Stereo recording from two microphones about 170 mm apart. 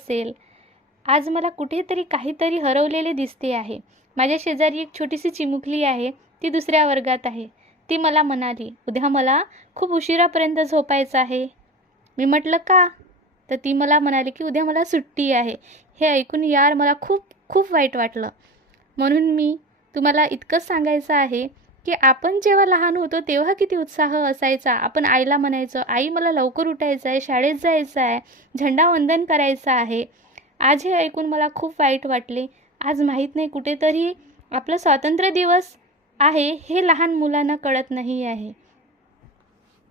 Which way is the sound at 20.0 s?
50° right (ahead or behind).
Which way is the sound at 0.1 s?
40° right (ahead or behind).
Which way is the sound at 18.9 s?
65° right (ahead or behind).